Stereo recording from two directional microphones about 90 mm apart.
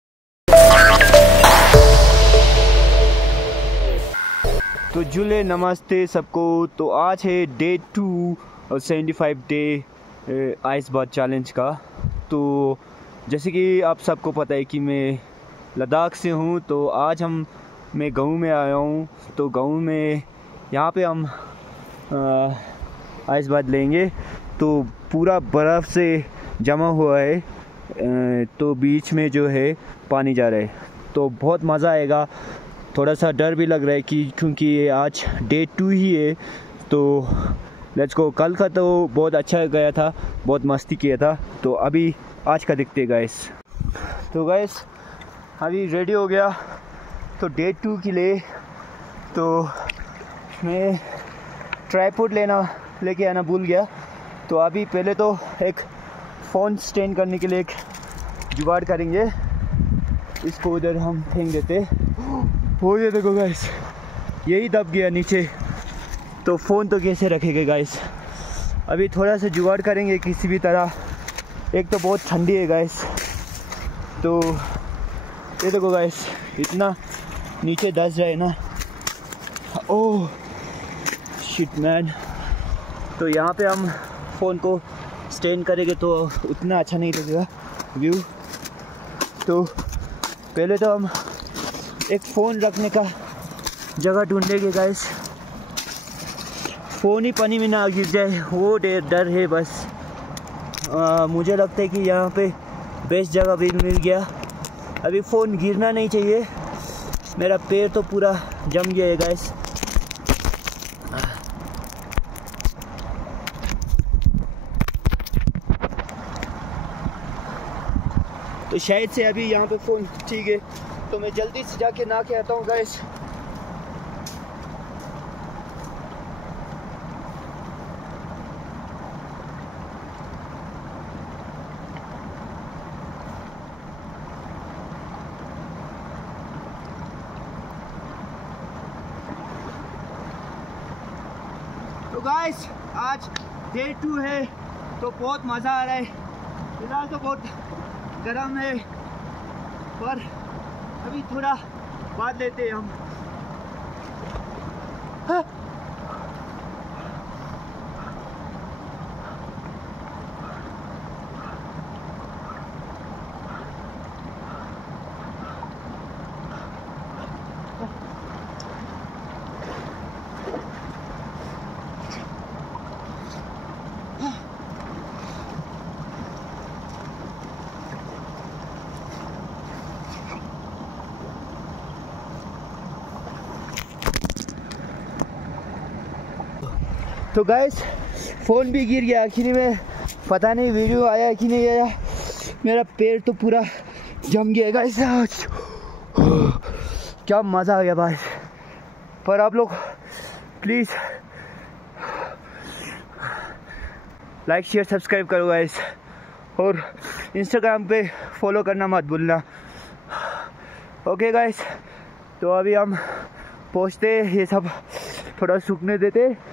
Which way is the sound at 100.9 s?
40° right (ahead or behind).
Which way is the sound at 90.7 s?
45° right (ahead or behind).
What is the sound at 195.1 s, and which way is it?
Speech, 10° right (ahead or behind).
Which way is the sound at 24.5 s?
5° right (ahead or behind).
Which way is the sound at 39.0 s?
60° right (ahead or behind).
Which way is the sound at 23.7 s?
20° right (ahead or behind).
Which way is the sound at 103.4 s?
35° right (ahead or behind).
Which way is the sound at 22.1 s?
65° right (ahead or behind).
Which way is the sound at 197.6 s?
45° right (ahead or behind).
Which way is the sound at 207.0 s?
20° right (ahead or behind).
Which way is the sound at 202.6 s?
30° right (ahead or behind).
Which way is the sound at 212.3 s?
30° right (ahead or behind).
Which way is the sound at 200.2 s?
35° right (ahead or behind).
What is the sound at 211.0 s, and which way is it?
Speech, 10° right (ahead or behind).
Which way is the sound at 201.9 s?
15° right (ahead or behind).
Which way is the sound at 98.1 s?
30° right (ahead or behind).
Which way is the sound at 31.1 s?
50° right (ahead or behind).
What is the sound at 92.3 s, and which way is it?
Speech, 90° right.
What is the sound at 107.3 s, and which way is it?
Speech, 50° right (ahead or behind).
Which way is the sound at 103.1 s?
50° right (ahead or behind).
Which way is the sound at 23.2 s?
40° right (ahead or behind).